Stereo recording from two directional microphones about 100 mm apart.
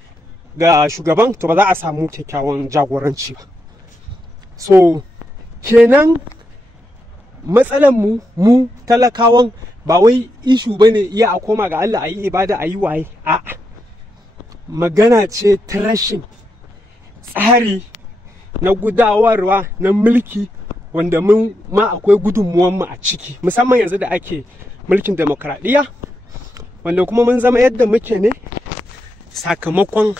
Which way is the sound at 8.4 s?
35° right (ahead or behind).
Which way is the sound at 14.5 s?
35° right (ahead or behind).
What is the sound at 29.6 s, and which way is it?
Speech, 15° right (ahead or behind).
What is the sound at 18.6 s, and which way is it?
Speech, 20° right (ahead or behind).